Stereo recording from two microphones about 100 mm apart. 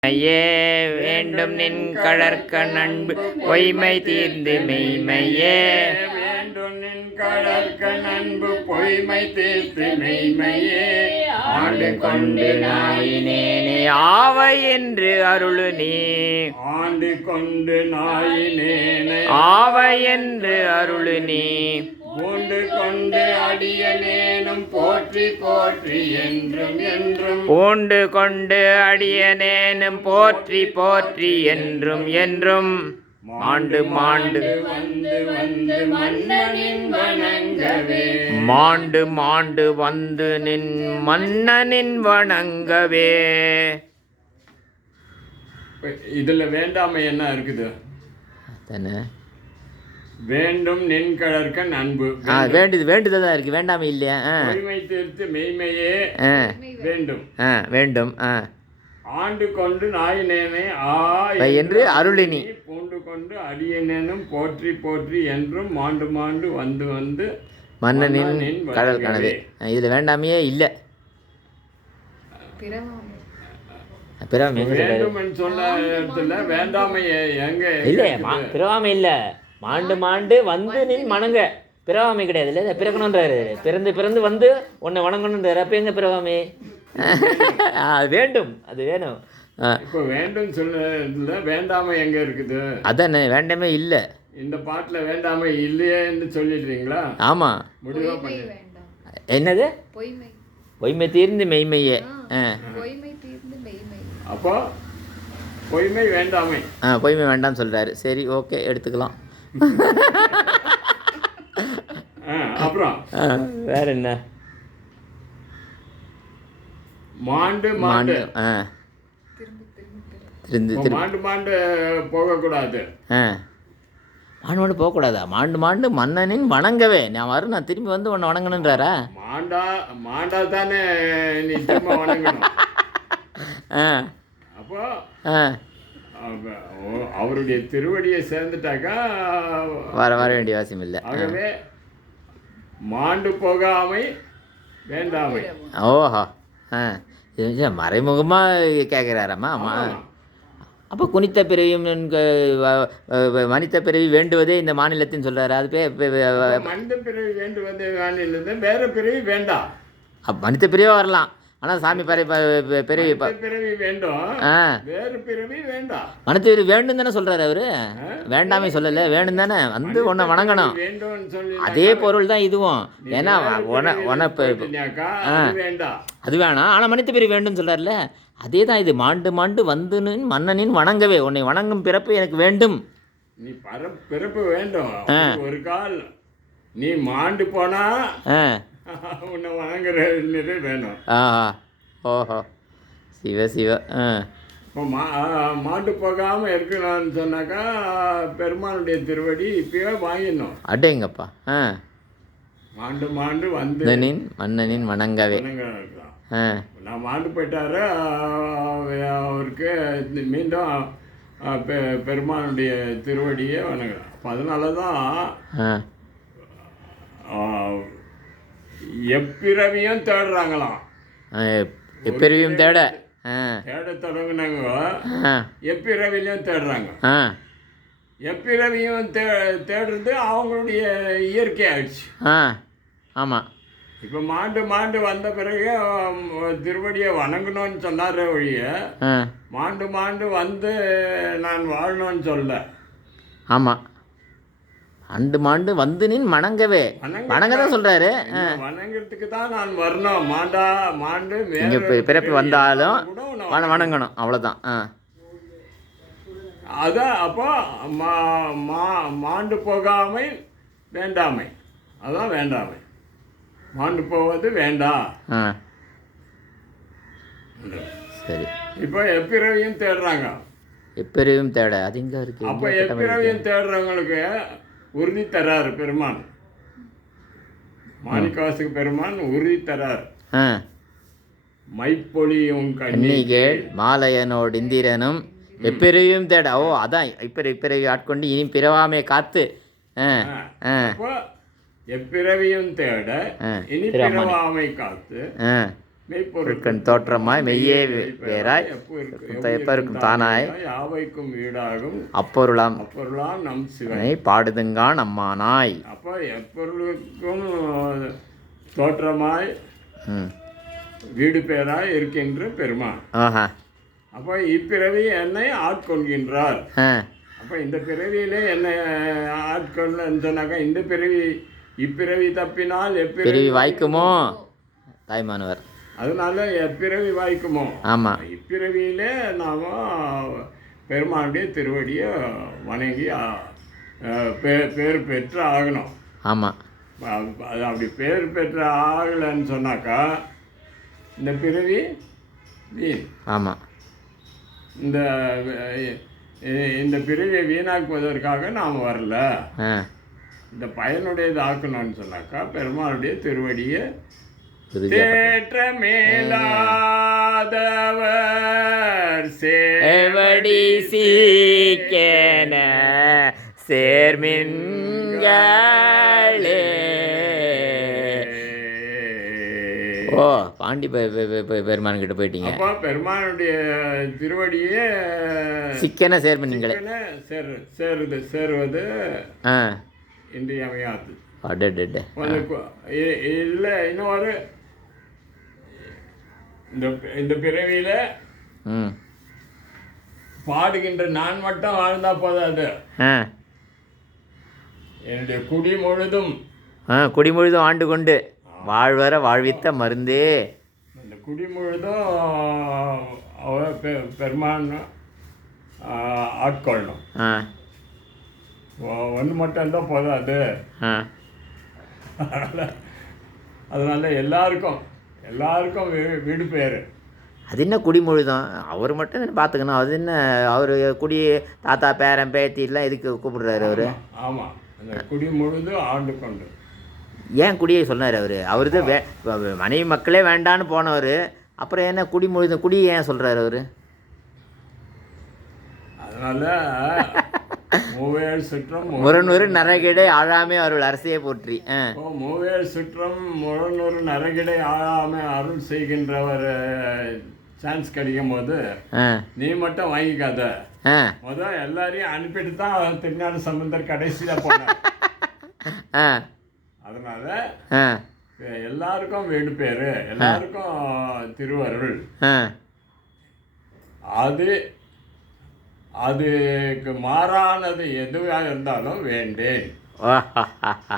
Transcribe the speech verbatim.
மெய்யே வேண்டும் நின் கடற்கண் அன்பு பொய்மை தீர்ந்து மெய்மையே வேண்டும் நின் கடற்கண் அன்பு பொய்மை தீர்த்து மெய்மையே ஆண்டு கொண்டு நாயினேனே ஆவை என்று அருளு நீ ஆண்டு கொண்டு நாயினேனே ஆவை என்று அருளு நீ பூண்டு கொண்டு அடியனேனும் போற்றி போற்றி என்றும் என்றும் பூண்டு கொண்டு அடியனேனும் போற்றி போற்றி என்றும் என்றும் மாண்டு மாண்டு வந்து வந்து மன்னனின் வணங்கவே மாண்டு மாண்டு வந்து நின் மன்னனின் வணங்கவே. இதுல வேண்டாமை என்ன இருக்குது? வேண்டும் நின் கடற்கண் அன்பு வேண்டியது வேண்டுததான் இருக்கு, வேண்டாமை இல்லையா? பொய்மை தீர்த்து மெய்மையே வேண்டும் வேண்டும் ஆண்டு கொண்டு நாயினேனே ஆ என்று அருளினி பூண்டு கொண்டு அடியனேனும் போற்றி போற்றி என்றும் மாண்டு மாண்டு வந்து வந்து மன்னனின் கடல் கனவே. இதுல வேண்டாமையே இல்லை. வேண்டாமை எங்க இல்லை, பிறவாமை இல்லை. மாண்டு மாண்டு வந்து நின் மணங்க பிறவாமை கிடையாது இல்லை, பிறக்கணுன்றாரு. பிறந்து பிறந்து வந்து உன்னை வணங்கணுன்றாரு. அப்போ எங்கே பிறவாமை? அது வேண்டும், அது வேணும். இப்போ வேண்டும் சொல்ல வேண்டாமை எங்கே இருக்குது? அதானே வேண்டாமே இல்லை. இந்த பாட்டில் வேண்டாமை இல்லையேன்னு சொல்லிடுறீங்களா? ஆமாம், முடிவாக பண்ணி. என்னது? பொய்மை பொய்மை தீர்ந்து மெய்மையே. அப்போ பொய்மை வேண்டாமை. ஆ பொய்மை வேண்டாம் சொல்கிறாரு. சரி, ஓகே, எடுத்துக்கலாம். அப்புறம் வேற என்ன? மாண்டு மாண்டு மாண்டு மாண்டு போகக்கூடாது. மாண்டு மாண்டு போகக்கூடாதா? மாண்டு மாண்டு மன்னனின் வணங்கவே. நான் வரும், நான் திரும்பி வந்து உன்னை வணங்கணுன்றாரா? மாண்டா மாண்டா தானே நீ திரும்ப வணங்கணும். அப்போ அவருடைய திருவடியை சேர்ந்துட்டாக்கா வர வர வேண்டிய அவசியம் இல்லை. ஆகவே மாண்டு போகாமை வேண்டாமை. ஓஹோ, ஆ மறைமுகமாக கேட்குறாரம்மா. அப்போ குனித்த பிறவியும் மனித பிறவி வேண்டுவதே இந்த மாநிலத்தின்னு சொல்கிறாரு. அது மனித பிறவி வேண்டுவதே மாநிலத்தில், வேற பிறவி வேண்டாம். அப்போ மனித பிறவியே வரலாம், ஆனால் சாமி பறை பிறவி பிறவி வேண்டும். ஆ வேறு பிறவி வேண்டாம். மனித பிறவி வேண்டும் தானே சொல்கிறாரு அவரு, வேண்டாமே சொல்லலை, வேண்டும் தானே. வந்து உன்னை வணங்கணும், அதே பொருள் தான் இதுவும். ஏன்னா உன அது வேணாம், ஆனால் மனித பிறவி வேண்டும் சொல்கிறார்ல, அதே தான் இது. மாண்டு மாண்டு வந்து மன்னனின் வணங்கவே. உன்னை வணங்கும் பிறப்பு எனக்கு வேண்டும். நீ பர பிறப்பு வேண்டும். ஒரு கால் நீ மாண்டு போனா உன்னை வணங்குற வேணும். ஆ ஓஹோ, சிவ சிவ. ஆ இப்போ மா மாட்டு போகாமல் இருக்கணும்னு சொன்னாக்கா பெருமானுடைய திருவடி இப்பயே வாங்கிடணும். அடேங்கப்பா. ஆ மாண்டு மாண்டு வந்து மன்னனின் மன்னனின் வணங்கவே. ஆ நான் மாண்டு போயிட்டாரு, அவருக்கு மீண்டும் பெ பெருமானுடைய திருவடியே வணங்கலாம். அப்போ அதனால தான் எப்பிறவியும் தேடுறாங்களாம். எப்பிறவியும் தேட தேட தொடங்கினாங்க, எப்பிறவிலையும் தேடுறாங்க. எப்பிறவியும் தே தேடுறது அவங்களுடைய இயற்கை ஆயிடுச்சு. ஆமாம். இப்போ மாண்டு மாண்டு வந்த பிறகு திருவடியை வணங்கணும்னு சொன்னார் ஒழிய மாண்டு மாண்டு வந்து நான் வாழணும்னு சொல்ல. ஆமாம். ஆண்டு மாண்டு வந்து நின் மணங்கவே வணங்கதான் சொல்றாரு. வணங்கத்துக்கு தான் நான் வரணும். மாண்டா மாண்டு இங்க பிறப்பு வந்தாலும் வணங்கணும், அவ்வளவுதான். அதான் அப்போ மாண்டு போகாமை வேண்டாமை, அதான் வேண்டாமை. மாண்டு போவது வேண்டாம். சரி, இப்போ எப்பிறவையும் தேடுறாங்க. எப்பிறவையும் தேட அது இங்க இருக்கு. அப்போ எப்பிறவையும் தேடுறவங்களுக்கு உறுதி தராரு பெருமான். மாணிக்கவாசக பெருமான் உறுதி தரார். மைப்பொழியும் கன்னிகேள் மாலையனோடு இந்திரனும் எப்பிறவையும் தேட. ஓ அதான் இப்பிற இப்பிறவி ஆட்கொண்டு இனி பிறவாமே காத்து. எப்பிறவியும் தேட இனி பிறவாமை காத்து மெய்ப்பொருட்கண் தோற்றமாய் மெய்யே வேறாய் எப்பருக்கும் தானாய் யாவைக்கும் வீடாகும் அப்பொருளாம் அப்பொருளாம் நம் சிவனை பாடுதுங்கான் அம்மானாய். அப்போ எப்பொருளுக்கும் தோற்றமாய் வீடு பேராய் இருக்கின்ற பெருமான். அப்போ இப்பிறவி என்னை ஆட்கொள்கின்றார். அப்போ இந்த பிறவியிலே என்னை ஆட்கொள்ளனாக்கா இந்த பிறவி இப்பிறவி தப்பினால் எப்பிறவி வாய்க்குமோ தாய்மானவர். அதனால எப்பிறவி வாய்க்குமோ. ஆமாம், இப்பிறவியிலே நாம் பெருமானுடைய திருவடியை வணங்கி பேர் பெற்று ஆகணும். ஆமாம், அது அப்படி பேர் பெற்று ஆகலைன்னு சொன்னாக்கா இந்த பிறவி வீண். ஆமாம், இந்த இந்த பிறவியை வீணாக்குவதற்காக நாம் வரல. இந்த பயனுடையது ஆக்கணும்னு சொன்னாக்கா பெருமானுடைய திருவடியை தேற்ற மேலாதவர் சேவடி சீக்கேன சேர்மின்களே. ஓ பாண்டி பெருமான் கிட்ட போயிட்டீங்க. அப்போ பெருமானுடைய திருவடியே சிக்கன சேர்மின்களே சேர் சேருது சேருவது இன்றியமையாது. அடடே இல்லை, இன்னொரு இந்த இந்த பிறவியில பாடுகின்ற நான் மட்டும் வாழ்ந்தா போதாது. என்னுடைய குடி முழுதும் குடி முழுதும் ஆண்டு கொண்டு வாழ்வர வாழ்வித்த மருந்தே. இந்த குடி முழுதும் அவர் பெருமான் ஆட்கொள்ளணும். ஒன்று மட்டும்தான் போதாது. அதனால எல்லாருக்கும் எல்லாருக்கும் வீடு பேர். அது என்ன குடி முழுதும் அவர் மட்டும் பார்த்துக்கணும். அது என்ன அவர் குடி தாத்தா பேரன் பேத்திலாம் இதுக்கு கூப்பிடுறாரு அவர். ஆமாம், அந்த குடி முழுதும் ஆண்டு கொண்டு ஏன் குடியை சொன்னார் அவர்? அவரு வே மனைவி மக்களே வேண்டான்னு போனவர், அப்புறம் என்ன குடி முழுதும் குடி ஏன் சொல்கிறார் அவர்? அதனால மூவேழ் சுற்றம் முரநூறு நரகிடை ஆழாமே அருள் அரசையை போற்றி. மூவேழ் சுற்றம் முரநூறு நரகிடை ஆழாமே அருள் செய்கின்றவர் சான்ஸ் கிடைக்கும் போது நீ மட்டும் வாங்கிக்காத. முதல் எல்லாரையும் அனுப்பிட்டு தான் திருஞான சம்பந்தர் கடைசியாக போனார். அதனால எல்லாருக்கும் வீடு பேரு, எல்லாருக்கும் திருவருள். அது அதுக்கு மாறானது எதுவாக இருந்தாலும் வேண்டேன்.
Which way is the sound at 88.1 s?
15° left (ahead or behind).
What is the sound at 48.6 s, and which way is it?
A man's voice, 50° left (ahead or behind).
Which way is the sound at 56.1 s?
35° left (ahead or behind).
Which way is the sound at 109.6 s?
50° left (ahead or behind).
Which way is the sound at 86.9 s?
40° left (ahead or behind).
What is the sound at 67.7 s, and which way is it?
A man's voice, 40° left (ahead or behind).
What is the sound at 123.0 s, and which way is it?
Speech, 40° left (ahead or behind).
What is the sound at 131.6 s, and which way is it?
Speech, 55° left (ahead or behind).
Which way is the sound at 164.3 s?
45° left (ahead or behind).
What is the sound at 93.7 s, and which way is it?
Speech, 40° left (ahead or behind).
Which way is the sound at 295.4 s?
35° left (ahead or behind).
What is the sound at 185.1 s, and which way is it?
Speech, 55° left (ahead or behind).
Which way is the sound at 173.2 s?
55° left (ahead or behind).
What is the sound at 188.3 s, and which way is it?
Speech, 65° left (ahead or behind).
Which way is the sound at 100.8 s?
10° left (ahead or behind).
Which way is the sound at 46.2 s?
30° left (ahead or behind).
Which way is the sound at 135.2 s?
45° left (ahead or behind).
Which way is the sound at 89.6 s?
45° left (ahead or behind).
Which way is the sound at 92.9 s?
45° left (ahead or behind).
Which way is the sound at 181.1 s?
55° left (ahead or behind).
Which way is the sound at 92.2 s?
35° left (ahead or behind).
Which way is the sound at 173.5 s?
40° left (ahead or behind).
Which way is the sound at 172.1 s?
65° left (ahead or behind).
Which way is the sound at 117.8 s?
45° left (ahead or behind).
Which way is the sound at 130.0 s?
25° left (ahead or behind).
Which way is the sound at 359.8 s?
70° left (ahead or behind).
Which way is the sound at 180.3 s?
45° left (ahead or behind).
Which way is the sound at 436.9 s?
30° left (ahead or behind).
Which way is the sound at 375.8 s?
40° left (ahead or behind).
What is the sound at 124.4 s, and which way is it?
Speech, 80° left.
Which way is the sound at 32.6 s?
20° left (ahead or behind).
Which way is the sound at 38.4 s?
15° left (ahead or behind).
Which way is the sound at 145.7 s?
45° left (ahead or behind).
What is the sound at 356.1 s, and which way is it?
Speech, 40° left (ahead or behind).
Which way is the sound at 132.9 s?
40° left (ahead or behind).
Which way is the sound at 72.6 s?
15° left (ahead or behind).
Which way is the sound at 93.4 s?
25° left (ahead or behind).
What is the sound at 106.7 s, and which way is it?
Speech, 40° left (ahead or behind).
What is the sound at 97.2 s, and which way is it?
Speech, 45° left (ahead or behind).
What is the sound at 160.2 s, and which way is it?
Speech, 45° left (ahead or behind).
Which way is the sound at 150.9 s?
75° left (ahead or behind).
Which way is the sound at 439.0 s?
40° left (ahead or behind).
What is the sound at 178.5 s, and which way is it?
Speech, 60° left (ahead or behind).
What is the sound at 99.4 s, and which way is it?
Speech, 25° left (ahead or behind).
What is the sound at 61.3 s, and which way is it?
Speech, 40° left (ahead or behind).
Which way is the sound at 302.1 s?
35° left (ahead or behind).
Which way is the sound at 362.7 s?
45° left (ahead or behind).